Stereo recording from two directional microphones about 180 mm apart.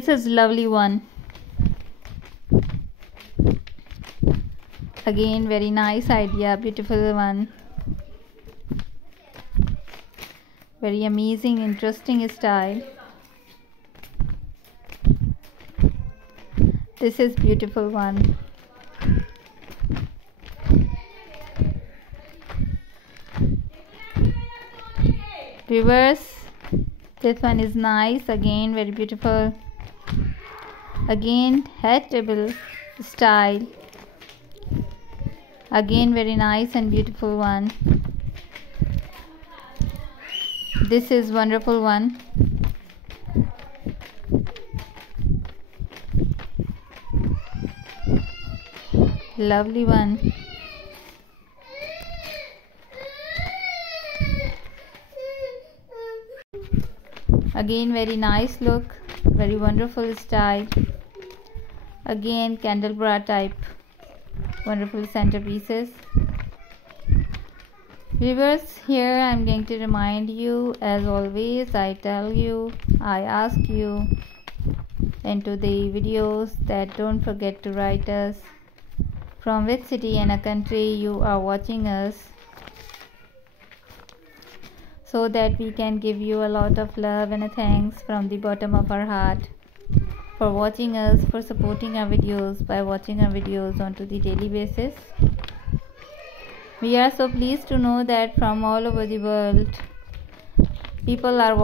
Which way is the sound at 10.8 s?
25° left (ahead or behind).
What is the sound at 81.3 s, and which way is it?
Speech, 15° left (ahead or behind).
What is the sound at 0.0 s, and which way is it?
A woman's voice, 20° left (ahead or behind).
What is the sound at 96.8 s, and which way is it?
Speech, 15° left (ahead or behind).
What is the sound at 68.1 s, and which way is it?
A woman's voice, 15° left (ahead or behind).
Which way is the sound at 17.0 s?
25° left (ahead or behind).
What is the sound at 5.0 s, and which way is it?
A woman's voice, 25° left (ahead or behind).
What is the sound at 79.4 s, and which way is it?
A woman's voice, 15° left (ahead or behind).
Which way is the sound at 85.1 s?
15° left (ahead or behind).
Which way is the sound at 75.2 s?
15° left (ahead or behind).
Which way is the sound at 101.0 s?
15° left (ahead or behind).